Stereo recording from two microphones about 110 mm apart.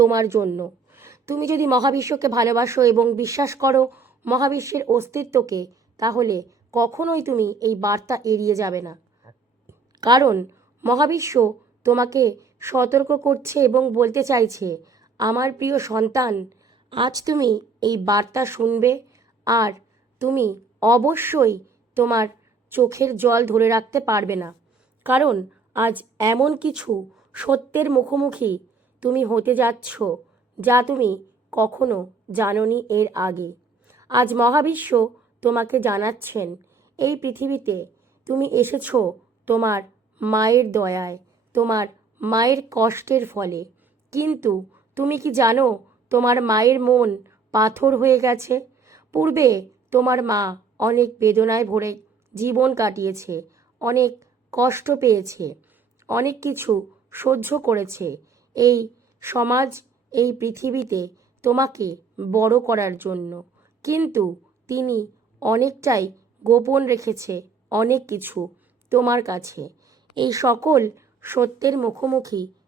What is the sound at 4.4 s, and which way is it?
A woman's voice, 30° right (ahead or behind).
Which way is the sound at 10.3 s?
25° right (ahead or behind).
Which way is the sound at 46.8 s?
20° right (ahead or behind).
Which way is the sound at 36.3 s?
25° right (ahead or behind).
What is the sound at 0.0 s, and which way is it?
A woman's voice, 30° right (ahead or behind).